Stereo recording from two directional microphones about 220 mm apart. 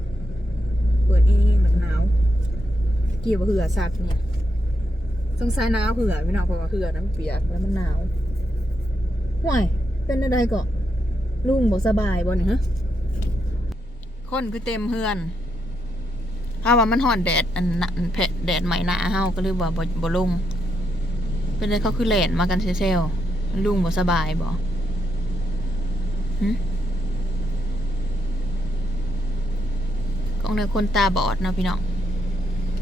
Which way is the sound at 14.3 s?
5° left (ahead or behind).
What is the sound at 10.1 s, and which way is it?
Speech, 15° left (ahead or behind).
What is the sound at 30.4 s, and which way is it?
A woman's voice, centre (ahead or behind).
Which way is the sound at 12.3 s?
Centre (ahead or behind).